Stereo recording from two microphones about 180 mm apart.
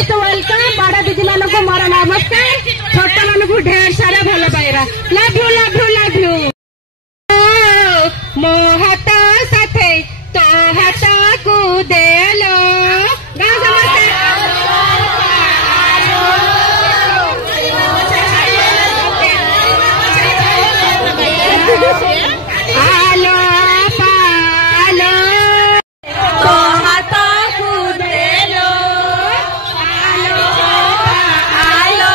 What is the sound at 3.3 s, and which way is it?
A man's voice, 60° left (ahead or behind).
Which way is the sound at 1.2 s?
20° right (ahead or behind).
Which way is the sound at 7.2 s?
45° left (ahead or behind).